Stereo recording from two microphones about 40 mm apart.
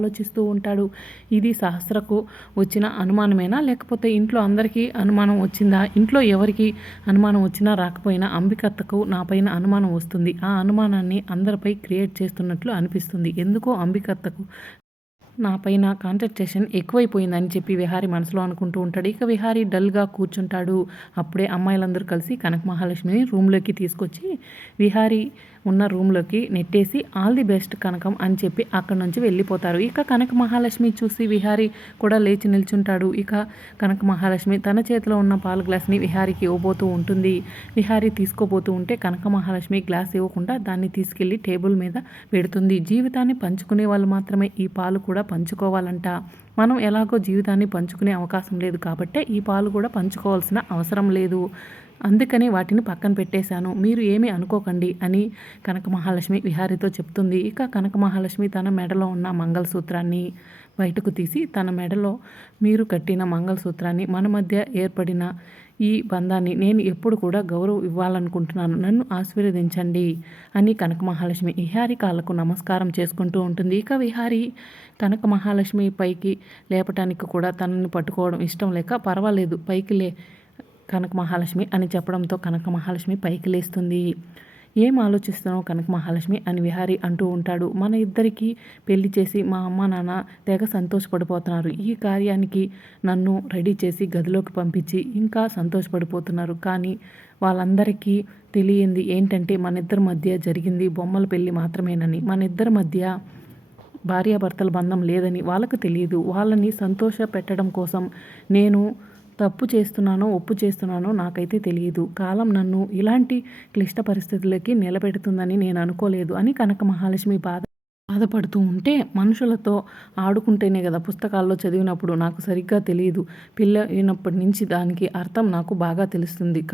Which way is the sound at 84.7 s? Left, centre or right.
Left.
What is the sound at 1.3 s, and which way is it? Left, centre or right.
Speech, left.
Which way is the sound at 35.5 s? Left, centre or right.
Left.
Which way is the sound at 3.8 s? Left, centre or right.
Left.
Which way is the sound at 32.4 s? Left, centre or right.
Left.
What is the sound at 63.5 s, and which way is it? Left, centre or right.
Speech, left.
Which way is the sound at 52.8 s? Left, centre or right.
Left.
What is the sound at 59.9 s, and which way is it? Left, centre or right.
A woman's voice, left.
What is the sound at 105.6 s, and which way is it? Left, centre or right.
A woman's voice, left.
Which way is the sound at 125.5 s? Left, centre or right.
Centre.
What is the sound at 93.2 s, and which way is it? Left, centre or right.
Speech, left.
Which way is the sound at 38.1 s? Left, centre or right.
Left.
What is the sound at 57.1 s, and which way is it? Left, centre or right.
A woman's voice, left.